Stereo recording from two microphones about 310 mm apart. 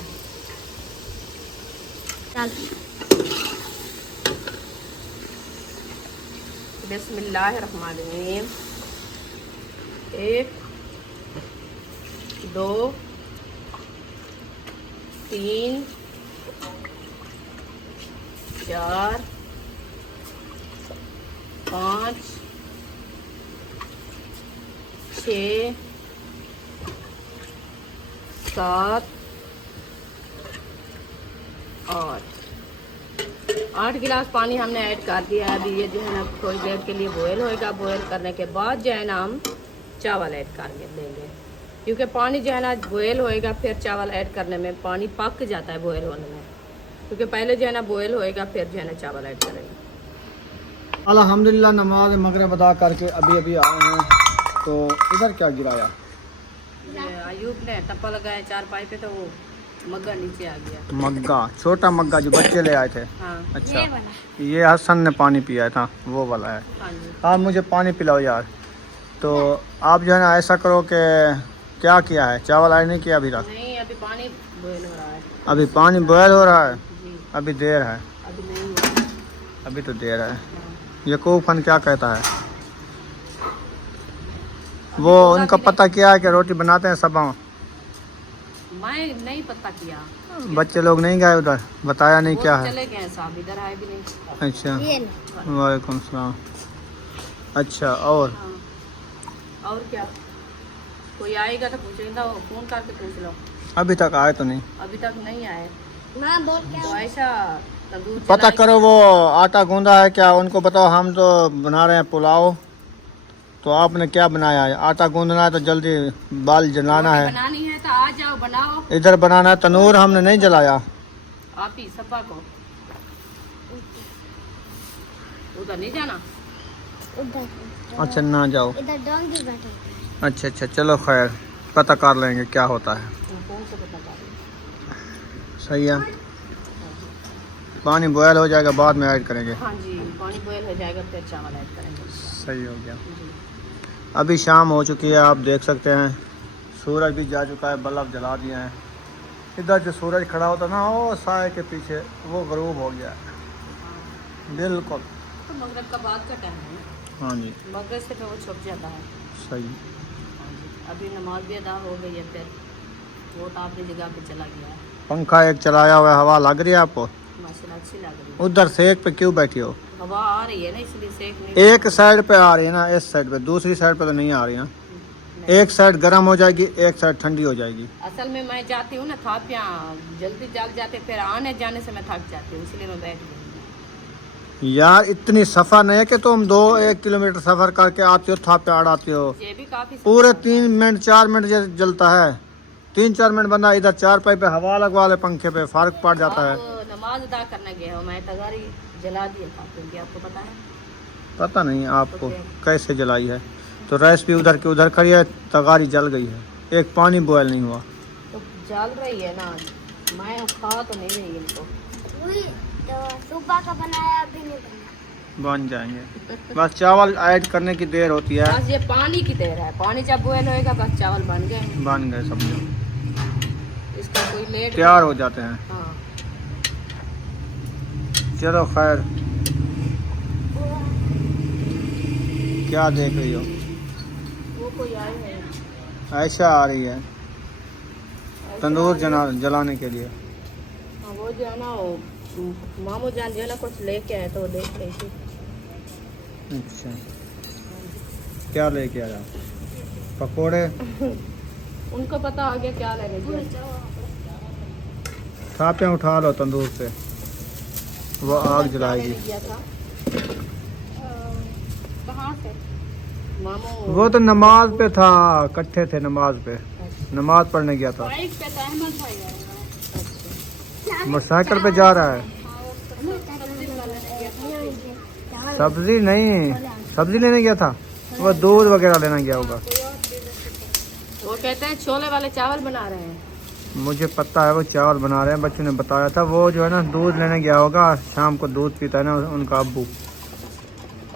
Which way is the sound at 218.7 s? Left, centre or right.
Centre.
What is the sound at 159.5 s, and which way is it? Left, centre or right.
Speech, centre.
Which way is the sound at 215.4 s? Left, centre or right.
Centre.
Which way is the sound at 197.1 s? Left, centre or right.
Centre.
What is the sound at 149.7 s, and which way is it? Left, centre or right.
Speech, centre.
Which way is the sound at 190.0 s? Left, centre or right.
Centre.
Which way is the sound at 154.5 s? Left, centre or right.
Centre.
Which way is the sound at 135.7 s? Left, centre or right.
Centre.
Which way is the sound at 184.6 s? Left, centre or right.
Centre.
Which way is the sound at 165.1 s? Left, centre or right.
Centre.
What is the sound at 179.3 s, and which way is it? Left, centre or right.
A woman's voice, centre.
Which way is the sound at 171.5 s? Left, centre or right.
Centre.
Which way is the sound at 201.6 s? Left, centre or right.
Centre.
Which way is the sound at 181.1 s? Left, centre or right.
Centre.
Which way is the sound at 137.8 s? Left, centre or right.
Centre.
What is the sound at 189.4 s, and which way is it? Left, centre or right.
A woman's voice, centre.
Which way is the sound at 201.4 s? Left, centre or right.
Centre.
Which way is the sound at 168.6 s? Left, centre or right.
Centre.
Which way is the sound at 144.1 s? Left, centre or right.
Centre.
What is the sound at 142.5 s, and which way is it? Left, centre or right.
Speech, centre.